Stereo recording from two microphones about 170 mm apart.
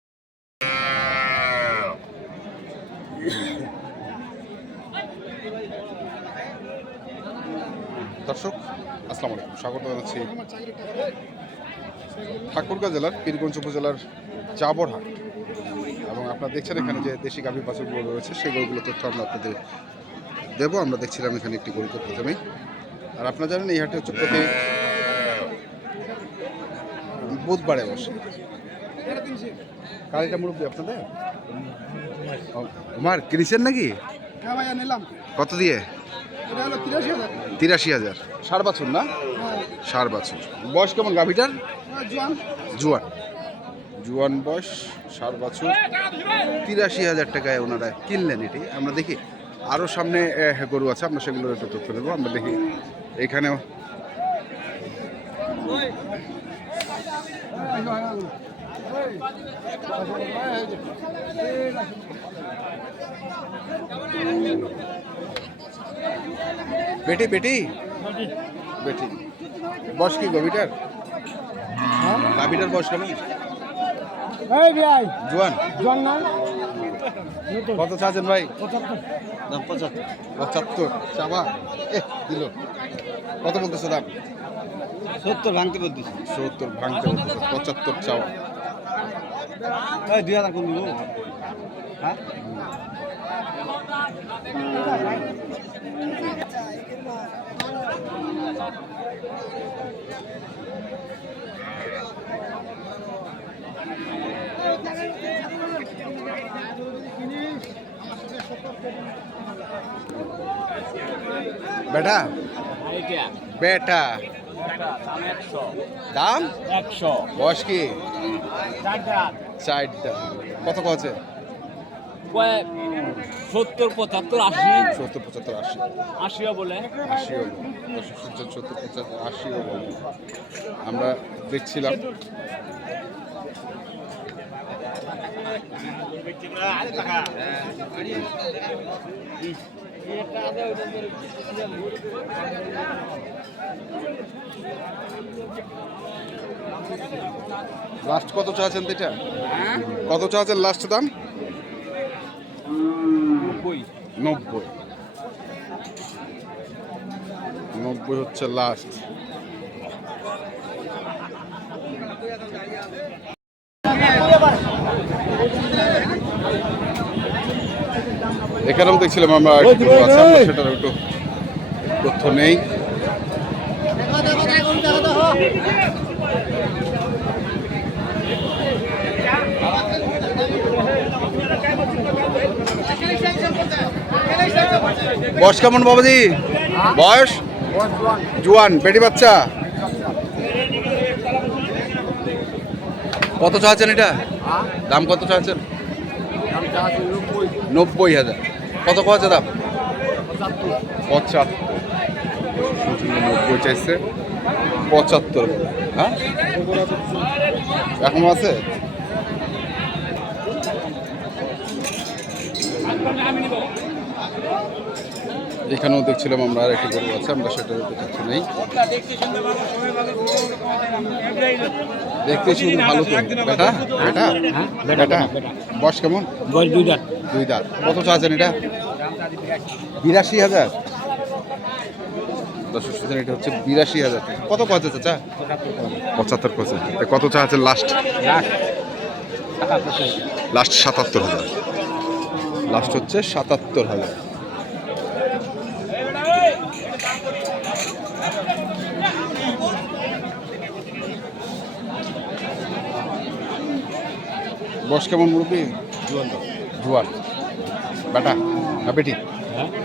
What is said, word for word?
দর্শক আসসালামু আলাইকুম, স্বাগত জানাচ্ছি ঠাকুরগাঁও জেলার পীরগঞ্জ উপজেলার জাবরহাট। এবং আপনারা দেখছেন এখানে যে দেশি গাভী বাছুরগুলো রয়েছে সেই গরুগুলো তথ্য আমরা আপনাদের দেবো। আমরা দেখছিলাম এখানে একটি গরুকে প্রথমেই। আর আপনারা জানেন এই হাটে হচ্ছে প্রতি বুধবারে বসে। কালিটা মুরব্বী আপনাদের আমার কিনেছেন নাকি? কত দিয়ে? তিরাশি হাজার। ষাট বাছুর না? ষাট বাছুর। বয়স কেমন গাভীটার? জুয়ান জুয়ান বয়স, ষাট বাছুর, তিরাশি হাজার টাকায় ওনারা কিনলেন এটি। আমরা দেখি আরও সামনে গরু আছে, আমরা সেগুলোর একটু তথ্য দেবো। আমরা দেখি এখানেও বেটি বেটি বেটি বয়স কি গাভীটার? গাভীটার বয়স কেমন? জোয়ান জোয়ান না? কত চাচ্ছেন ভাই? পঁচাত্তর পঁচাত্তর চাবা দিল। কত বলতেছে দাম? সত্তর ভাঙতে বলতেছে। সত্তর ভাঙতে বলতেছে, পঁচাত্তর চাওয়া। দুই হাজার কম দিব। হ্যাঁ বেটা বেটা দাম একশো। বয়স কি? চারটা। কত কছে? সত্তর পঁচাত্তর আশি। সত্তর পঁচাত্তর আশি আশিও বলে আশিও সত্তর পঁচাত্তর আশিও বলে আমরা দেখছিলাম। লাস্ট কত চাচ্ছেন এটা? কত চাচ্ছেন লাস্ট দাম? নব্বই নব্বই নব্বই হচ্ছে লাস্ট। এখানেও দেখছিলাম আমরা সেটার একটু তথ্য নেই। বয়স কেমন বাবাজি? বয়স জুয়ান, বেটি বাচ্চা। কত চাচ্ছেন এটা? দাম কত চাচ্ছেন? নব্বই হাজার। কত কছে দাম? পঁচাত্তর। নব্বই চাইছে, পঁচাত্তর। হ্যাঁ এখন আছে? এখানেও দেখছিলাম আমরা আর একটি গরু আছে, আমরা সেটার উপর তথ্য নেই। দেখতে শুধু ভালো তো। বেটা বেটা বেটা বয়স কেমন? বয়স দুই দাঁত। দুই দাঁত। কত চাচ্ছেন এটা? বিরাশি হাজার। দর্শক শুধু এটা হচ্ছে বিরাশি হাজার। কত কছে চাচা? পঁচাত্তর কছে। কত চাচ্ছেন লাস্ট? লাস্ট সাতাত্তর হাজার। লাস্ট হচ্ছে সাতাত্তর হাজার। বয়স কেমন মুরব্বী? জুয়ান। জুয়ান। বেটা না বেটি?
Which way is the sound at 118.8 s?
15° right (ahead or behind).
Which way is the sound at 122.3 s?
30° right (ahead or behind).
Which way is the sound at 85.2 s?
65° left (ahead or behind).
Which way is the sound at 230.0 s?
20° left (ahead or behind).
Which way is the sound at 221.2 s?
80° left.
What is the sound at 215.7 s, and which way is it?
Speech, centre (ahead or behind).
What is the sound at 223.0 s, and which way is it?
A man's voice, 80° left.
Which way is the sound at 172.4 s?
5° left (ahead or behind).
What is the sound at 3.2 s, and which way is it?
Chatter, 90° left.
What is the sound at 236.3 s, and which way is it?
A man's voice, 10° left (ahead or behind).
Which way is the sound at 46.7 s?
Centre (ahead or behind).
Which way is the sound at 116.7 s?
35° right (ahead or behind).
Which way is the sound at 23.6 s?
Centre (ahead or behind).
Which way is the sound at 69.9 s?
10° left (ahead or behind).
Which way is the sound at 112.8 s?
25° right (ahead or behind).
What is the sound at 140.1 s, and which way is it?
A man's voice, 60° left (ahead or behind).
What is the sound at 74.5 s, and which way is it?
A man's voice, 25° right (ahead or behind).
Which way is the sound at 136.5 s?
35° left (ahead or behind).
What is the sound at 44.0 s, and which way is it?
A man's voice, centre (ahead or behind).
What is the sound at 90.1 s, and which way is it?
A man's voice, 70° left (ahead or behind).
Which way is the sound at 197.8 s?
5° right (ahead or behind).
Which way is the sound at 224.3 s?
65° left (ahead or behind).